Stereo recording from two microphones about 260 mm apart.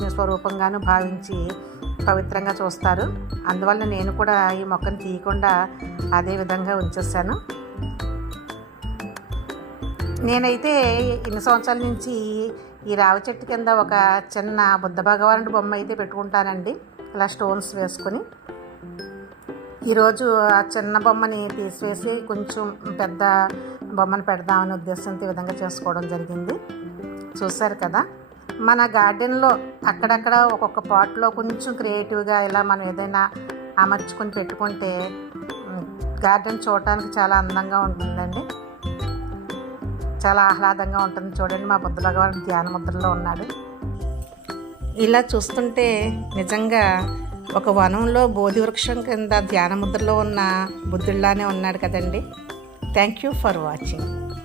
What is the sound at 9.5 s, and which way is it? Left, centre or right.
Music, centre.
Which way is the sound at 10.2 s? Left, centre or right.
Right.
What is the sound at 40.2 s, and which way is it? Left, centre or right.
Music, centre.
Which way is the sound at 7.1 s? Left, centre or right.
Centre.